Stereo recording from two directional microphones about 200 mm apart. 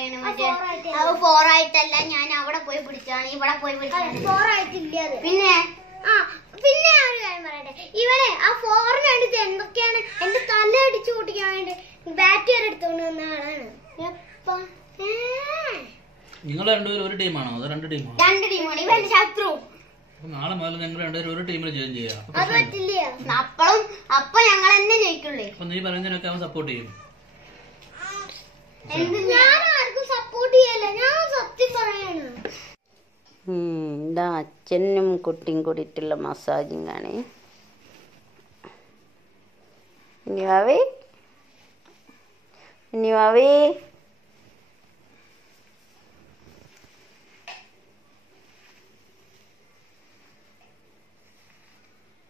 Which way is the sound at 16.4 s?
25° right (ahead or behind).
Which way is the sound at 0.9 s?
15° left (ahead or behind).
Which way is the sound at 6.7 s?
10° right (ahead or behind).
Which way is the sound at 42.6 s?
5° left (ahead or behind).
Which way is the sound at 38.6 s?
10° left (ahead or behind).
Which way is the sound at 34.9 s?
5° left (ahead or behind).